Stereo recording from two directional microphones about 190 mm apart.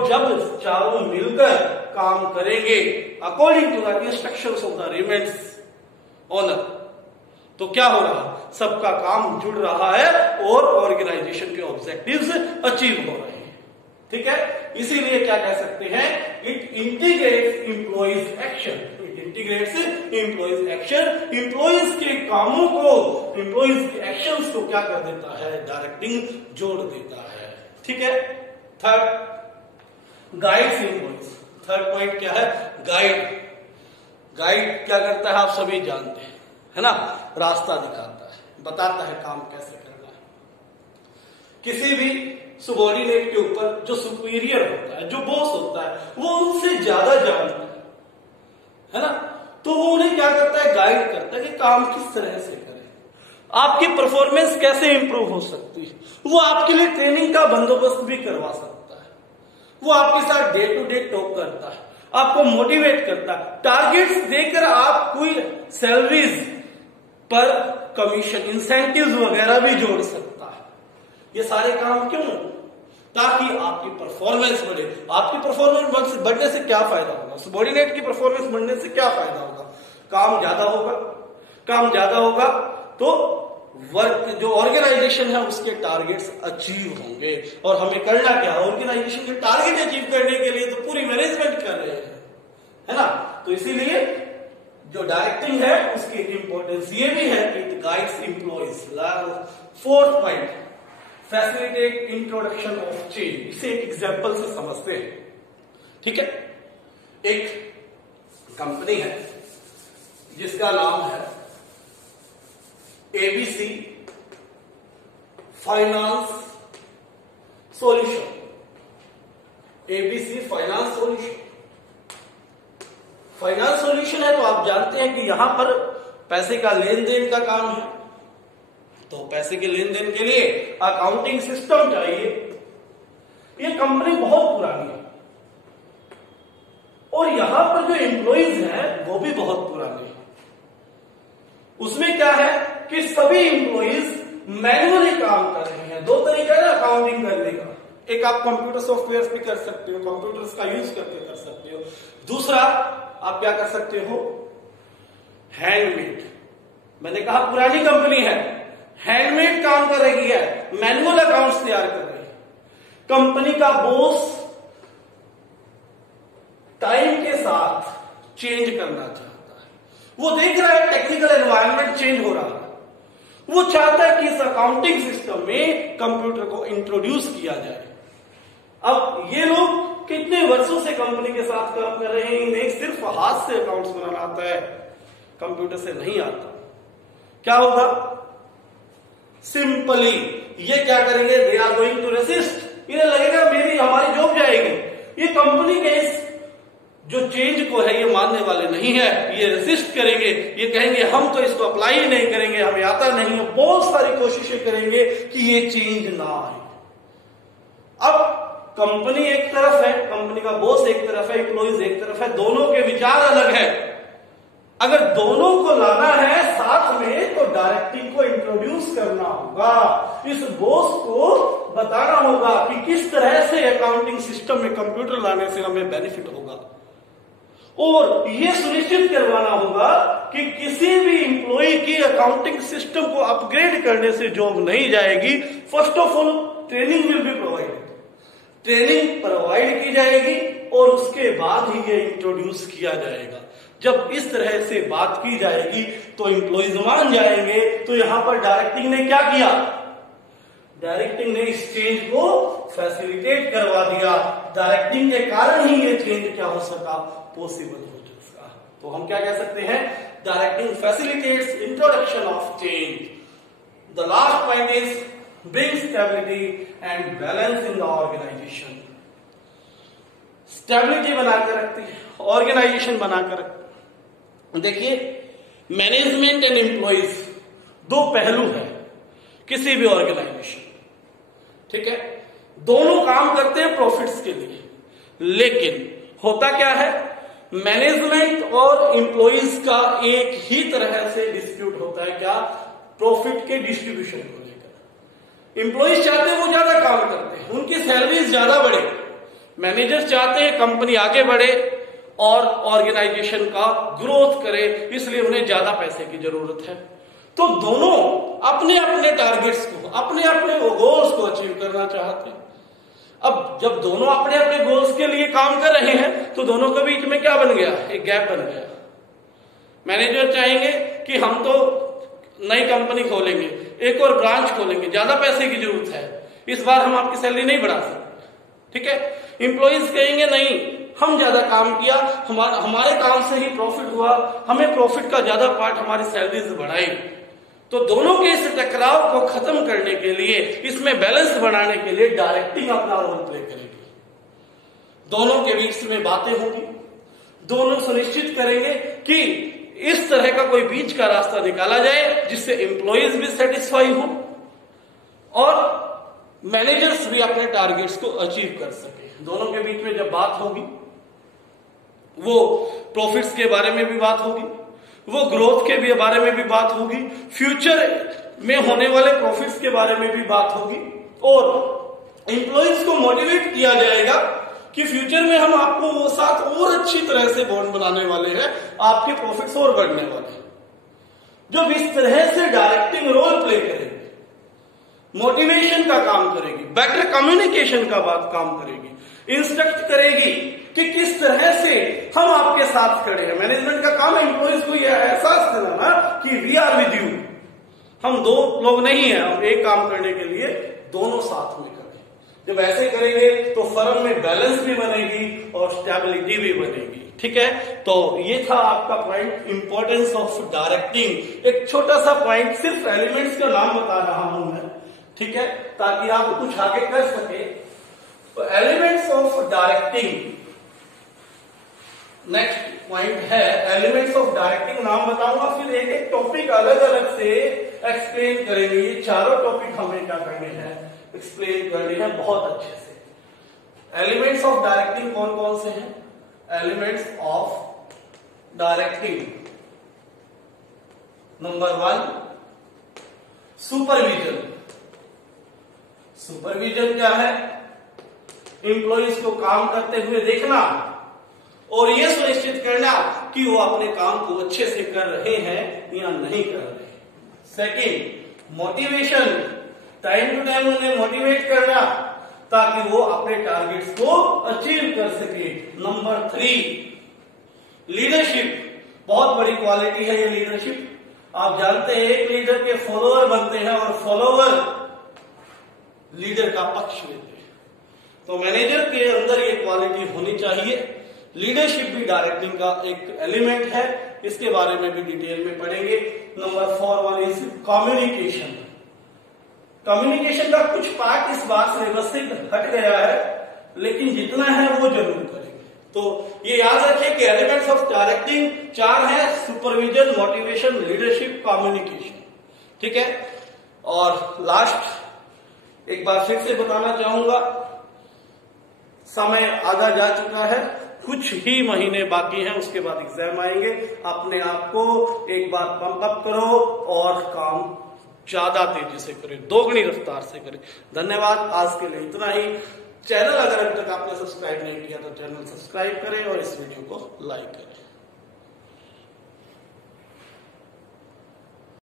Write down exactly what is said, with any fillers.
जब चारों मिलकर काम करेंगे according to the instructions of the remains owner, तो क्या हो रहा, सबका काम जुड़ रहा है और ऑर्गेनाइजेशन के ऑब्जेक्टिव्स अचीव हो रहे हैं। ठीक है, इसीलिए क्या कह सकते हैं, it integrates employees action, it integrates employees action, employees के कामों को, एम्प्लॉइज के एक्शंस को क्या कर देता है, डायरेक्टिंग जोड़ देता है। ठीक है, third guides employees, third point क्या है, गाइड। गाइड क्या करता है, आप सभी जानते हैं, है ना, रास्ता दिखाता है, बताता है काम कैसे करना है। किसी भी सुबॉर्डिनेट के ऊपर जो सुपीरियर होता है, जो बॉस होता है, वो उनसे ज्यादा जानता है, है ना, तो वो उन्हें क्या करता है, गाइड करता है कि काम किस तरह से करें, आपकी परफॉर्मेंस कैसे इंप्रूव हो सकती है। वो आपके लिए ट्रेनिंग का बंदोबस्त भी करवा सकता है, वो आपके साथ डे टू डे टॉक करता है, आपको मोटिवेट करता है, टारगेट्स देकर आप कोई सैलरीज पर कमीशन, इंसेंटिव्स वगैरह भी जोड़ सकता है। ये सारे काम क्यों, ताकि आपकी परफॉर्मेंस बढ़े। आपकी परफॉर्मेंस बढ़ने से क्या फायदा होगा, सबॉर्डिनेट की परफॉर्मेंस बढ़ने से क्या फायदा होगा, काम ज्यादा होगा, काम ज्यादा होगा तो वर्क जो ऑर्गेनाइजेशन है उसके टारगेट्स अचीव होंगे। और हमें करना क्या है, ऑर्गेनाइजेशन के टारगेट अचीव करने के लिए तो पूरी मैनेजमेंट कर रहे हैं, है ना, तो इसीलिए जो डायरेक्टिंग है उसकी इंपॉर्टेंस ये भी है, it guides employees. Fourth point, facilitate introduction of change. इसे एक एग्जांपल से समझते हैं। ठीक है, एक कंपनी है जिसका नाम है ABC finance solution, ABC finance solution. Finance solution है तो आप जानते हैं कि यहां पर पैसे का लेन देन का काम है, तो पैसे के लेन देन के लिए अकाउंटिंग सिस्टम चाहिए। ये कंपनी बहुत पुरानी है और यहां पर जो एम्प्लॉइज हैं वो भी बहुत पुराने हैं। उसमें क्या है कि सभी एम्प्लॉइज मैनुअली काम कर रहे हैं। दो तरीका है अकाउंटिंग करने का, एक आप कंप्यूटर सॉफ्टवेयर भी कर सकते हो, कंप्यूटर्स का यूज करके कर सकते हो, दूसरा आप क्या कर सकते हो, हैंडमेड। मैंने कहा पुरानी कंपनी है, हैंडमेड काम कर रही है, मैनुअल अकाउंट्स तैयार कर रही है। कंपनी का बॉस टाइम के साथ चेंज करना चाहता है, वो देख रहा है टेक्निकल एनवायरनमेंट चेंज हो रहा है, वो चाहता है कि इस अकाउंटिंग सिस्टम में कंप्यूटर को इंट्रोड्यूस किया जाए। अब ये लोग कितने वर्षों से कंपनी के साथ काम कर रहे हैं, इन्हें सिर्फ हाथ से अकाउंट्स बनाना आता है, कंप्यूटर से नहीं आता। क्या होगा, सिंपली ये क्या करेंगे, they are going to resist. इन्हें लगेगा मेरी हमारी जॉब जाएगी, ये कंपनी के इस जो चेंज को है ये मानने वाले नहीं है, ये रेसिस्ट करेंगे, ये कहेंगे हम तो इसको अप्लाई ही नहीं करेंगे, हमें आता नहीं है। बहुत सारी कोशिशें करेंगे कि ये चेंज ना आए। अब कंपनी एक तरफ है, कंपनी का बॉस एक तरफ है, एम्प्लॉइज एक तरफ है, दोनों के विचार अलग है। अगर दोनों को लाना है साथ में तो डायरेक्टिंग को इंट्रोड्यूस करना होगा, इस बॉस को बताना होगा कि किस तरह से अकाउंटिंग सिस्टम में कंप्यूटर लाने से हमें बेनिफिट होगा, और यह सुनिश्चित करवाना होगा कि किसी भी एम्प्लॉय की अकाउंटिंग सिस्टम को अपग्रेड करने से जॉब नहीं जाएगी। First of all training will be provided, training provide की जाएगी और उसके बाद ही ये इंट्रोड्यूस किया जाएगा। जब इस तरह से बात की जाएगी तो एम्प्लॉइज मान जाएंगे। तो यहां पर डायरेक्टिंग ने क्या किया, डायरेक्टिंग ने इस चेंज को फैसिलिटेट करवा दिया। डायरेक्टिंग के कारण ही ये चेंज क्या हो सका, पॉसिबल हो सका। तो हम क्या कह सकते हैं, directing facilitates introduction of change. The last point is bring stability and balance in the organisation. Stability बनाकर रखती है, ऑर्गेनाइजेशन बनाकर रखती है। देखिए, मैनेजमेंट एंड एम्प्लॉइज दो पहलू है किसी भी ऑर्गेनाइजेशन। ठीक है, दोनों काम करते हैं प्रॉफिट्स के लिए, लेकिन होता क्या है, मैनेजमेंट और एम्प्लॉइज का एक ही तरह से डिस्प्यूट होता है, क्या, प्रॉफिट के डिस्ट्रीब्यूशन को लेकर। एम्प्लॉइज चाहते हैं वो ज्यादा काम करते हैं, उनकी सैलरीज ज्यादा बढ़े, मैनेजर्स चाहते हैं कंपनी आगे बढ़े और ऑर्गेनाइजेशन का ग्रोथ करे, इसलिए उन्हें ज्यादा पैसे की जरूरत है। तो दोनों अपने अपने टारगेट्स को, अपने अपने गोल्स को अचीव करना चाहते हैं। अब जब दोनों अपने अपने गोल्स के लिए काम कर रहे हैं तो दोनों के बीच में क्या बन गया, एक गैप बन गया। मैनेजर चाहेंगे कि हम तो नई कंपनी खोलेंगे, एक और ब्रांच खोलेंगे, ज्यादा पैसे की जरूरत है, इस बार हम आपकी सैलरी नहीं बढ़ा सकते, ठीक है। एम्प्लॉइज कहेंगे नहीं, हम ज्यादा काम किया, हमारे हमारे काम से ही प्रॉफिट हुआ, हमें प्रॉफिट का ज्यादा पार्ट हमारी सैलरी से बढ़ाई। तो दोनों के इस टकराव को खत्म करने के लिए, इसमें बैलेंस बनाने के लिए डायरेक्टिंग अपना रोल प्ले करेगी। दोनों के बीच में बातें होंगी, दोनों सुनिश्चित करेंगे कि इस तरह का कोई बीच का रास्ता निकाला जाए जिससे एम्प्लॉइज भी सेटिस्फाई हो और मैनेजर्स भी अपने टारगेट्स को अचीव कर सके। दोनों के बीच में जब बात होगी, वो प्रॉफिट्स के बारे में भी बात होगी, वो ग्रोथ के भी बारे में भी बात होगी, फ्यूचर में होने वाले प्रॉफिट्स के बारे में भी बात होगी, और एम्प्लॉइज को मोटिवेट किया जाएगा कि फ्यूचर में हम आपको वो साथ और अच्छी तरह से बॉन्ड बनाने वाले हैं, आपके प्रॉफिट्स और बढ़ने वाले हैं। जब इस तरह से डायरेक्टिंग रोल प्ले करेगी, मोटिवेशन का काम करेगी, बेटर कम्युनिकेशन का बात काम करेगी, इंस्ट्रक्ट करेगी कि किस तरह से हम आपके साथ खड़े हैं। मैनेजमेंट का काम है एम्प्लॉइज को यह एहसास दिलाना कि वी आर विद यू, हम दो लोग नहीं हैं, हम एक काम करने के लिए दोनों साथ में करें। जब ऐसे करेंगे तो फर्म में बैलेंस भी बनेगी और स्टेबिलिटी भी बनेगी, ठीक है। तो ये था आपका पॉइंट, इंपॉर्टेंस ऑफ डायरेक्टिंग। एक छोटा सा पॉइंट, सिर्फ एलिमेंट्स का नाम बता रहा हूं मैं, ठीक है, ताकि आप कुछ आगे कर सके। तो elements of directing, next point है एलिमेंट्स ऑफ डायरेक्टिंग। नाम बताऊंगा, फिर एक एक टॉपिक अलग अलग से एक्सप्लेन करेंगे। ये चारों टॉपिक हमें क्या करने हैं, एक्सप्लेन करने हैं बहुत अच्छे से। एलिमेंट्स ऑफ डायरेक्टिंग कौन कौन से हैं? Elements of directing, number one, supervision. Supervision क्या है? एम्प्लॉइज को काम करते हुए देखना और यह सुनिश्चित करना कि वो अपने काम को अच्छे से कर रहे हैं या नहीं कर रहे। Second, motivation, time to time उन्हें मोटिवेट करना ताकि वो अपने टारगेट्स को अचीव कर सके। नंबर थ्री, लीडरशिप, बहुत बड़ी क्वालिटी है ये लीडरशिप। आप जानते हैं एक लीडर के फॉलोअर बनते हैं और फॉलोअर लीडर का पक्ष लेते हैं। तो मैनेजर के अंदर ये क्वालिटी होनी चाहिए। लीडरशिप भी डायरेक्टिंग का एक एलिमेंट है, इसके बारे में भी डिटेल में पढ़ेंगे। Number four one is communication. Communication का कुछ पार्ट इस बार सिलेबस से हट गया है, लेकिन जितना है वो जरूर करेंगे। तो ये याद रखें कि एलिमेंट्स ऑफ डायरेक्टिंग चार है, सुपरविजन, मोटिवेशन, लीडरशिप, कम्युनिकेशन, ठीक है। और लास्ट एक बार फिर से बताना चाहूंगा, समय आधा जा चुका है, कुछ ही महीने बाकी हैं, उसके बाद एग्जाम आएंगे। अपने आप को एक बार पंप अप करो और काम ज्यादा तेजी से करें, दोगुनी रफ्तार से करें। धन्यवाद, आज के लिए इतना ही। चैनल अगर अभी तक आपने सब्सक्राइब नहीं किया तो चैनल सब्सक्राइब करें और इस वीडियो को लाइक करें।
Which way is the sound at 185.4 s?
15° right (ahead or behind).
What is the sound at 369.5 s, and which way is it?
A man's voice, 15° right (ahead or behind).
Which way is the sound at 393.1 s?
15° left (ahead or behind).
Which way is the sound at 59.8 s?
20° right (ahead or behind).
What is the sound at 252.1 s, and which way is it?
A man's voice, 15° right (ahead or behind).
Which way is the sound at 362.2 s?
Centre (ahead or behind).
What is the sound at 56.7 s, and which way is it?
A man's voice, 15° right (ahead or behind).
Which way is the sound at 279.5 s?
Centre (ahead or behind).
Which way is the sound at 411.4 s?
15° right (ahead or behind).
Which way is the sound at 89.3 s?
35° right (ahead or behind).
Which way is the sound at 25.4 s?
35° right (ahead or behind).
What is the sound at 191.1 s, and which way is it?
A man's voice, 15° right (ahead or behind).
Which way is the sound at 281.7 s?
20° right (ahead or behind).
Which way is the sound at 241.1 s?
15° right (ahead or behind).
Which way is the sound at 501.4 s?
35° right (ahead or behind).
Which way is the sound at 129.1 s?
35° right (ahead or behind).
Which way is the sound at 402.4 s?
15° left (ahead or behind).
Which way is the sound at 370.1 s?
15° right (ahead or behind).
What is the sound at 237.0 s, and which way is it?
A man's voice, 15° right (ahead or behind).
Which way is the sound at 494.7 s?
Centre (ahead or behind).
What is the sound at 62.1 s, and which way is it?
A man's voice, 10° right (ahead or behind).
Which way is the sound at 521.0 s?
15° right (ahead or behind).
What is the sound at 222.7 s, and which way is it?
Speech, centre (ahead or behind).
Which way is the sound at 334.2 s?
Centre (ahead or behind).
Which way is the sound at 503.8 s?
20° right (ahead or behind).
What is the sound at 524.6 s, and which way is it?
A man's voice, 20° right (ahead or behind).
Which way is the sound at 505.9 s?
15° left (ahead or behind).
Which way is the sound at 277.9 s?
15° left (ahead or behind).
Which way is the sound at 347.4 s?
15° right (ahead or behind).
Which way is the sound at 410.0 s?
35° right (ahead or behind).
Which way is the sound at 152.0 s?
30° right (ahead or behind).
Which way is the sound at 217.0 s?
Centre (ahead or behind).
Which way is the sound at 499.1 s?
35° right (ahead or behind).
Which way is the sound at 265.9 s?
15° right (ahead or behind).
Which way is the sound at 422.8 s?
15° right (ahead or behind).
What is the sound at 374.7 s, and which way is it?
Speech, 35° right (ahead or behind).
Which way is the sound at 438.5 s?
15° right (ahead or behind).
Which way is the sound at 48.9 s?
30° left (ahead or behind).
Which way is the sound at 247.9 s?
15° right (ahead or behind).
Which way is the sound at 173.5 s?
10° right (ahead or behind).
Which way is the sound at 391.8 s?
Centre (ahead or behind).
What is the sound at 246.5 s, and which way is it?
A man's voice, 30° right (ahead or behind).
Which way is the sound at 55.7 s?
20° right (ahead or behind).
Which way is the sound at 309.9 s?
20° right (ahead or behind).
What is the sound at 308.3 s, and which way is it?
Speech, 30° right (ahead or behind).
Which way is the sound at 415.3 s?
15° left (ahead or behind).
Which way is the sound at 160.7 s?
Centre (ahead or behind).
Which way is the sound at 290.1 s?
Centre (ahead or behind).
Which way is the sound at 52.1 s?
20° left (ahead or behind).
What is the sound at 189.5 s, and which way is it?
A woman's voice, 20° right (ahead or behind).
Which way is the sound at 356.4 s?
15° right (ahead or behind).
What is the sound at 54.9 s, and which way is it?
A man's voice, 15° right (ahead or behind).